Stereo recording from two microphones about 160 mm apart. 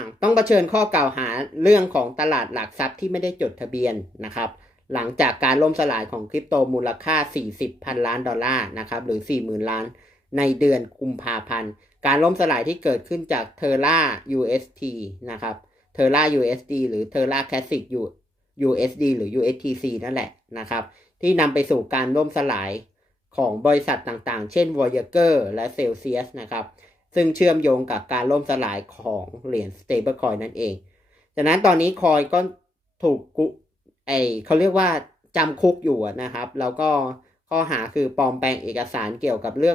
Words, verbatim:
ต้องเผชิญข้อกล่าวหาเรื่องของตลาดหลักทรัพย์ที่ไม่ได้จดทะเบียนนะครับหลังจากการล่มสลายของคริปโตมูลค่าสี่สิบพันล้านดอลลาร์นะครับหรือ สี่หมื่น ล้านในเดือนกุมภาพันธ์การล่มสลายที่เกิดขึ้นจาก Terra ยู เอส ที นะครับ Terra ยู เอส ดี หรือ Terra Classic ยู เอส ดี หรือ ยู เอส ที ซี นั่นแหละนะครับที่นำไปสู่การล่มสลายของบริษัทต่างๆเช่น Voyager และ Celsius นะครับซึ่งเชื่อมโยงกับการล่มสลายของเหรียญ Stablecoin นั่นเองจากนั้นตอนนี้คอยก็ถูกกุไอเขาเรียกว่าจำคุกอยู่นะครับแล้วก็ข้อหาคือปลอมแปลงเอกสารเกี่ยวกับเรื่อง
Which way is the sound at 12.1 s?
10° right (ahead or behind).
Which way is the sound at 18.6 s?
10° right (ahead or behind).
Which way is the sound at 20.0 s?
5° right (ahead or behind).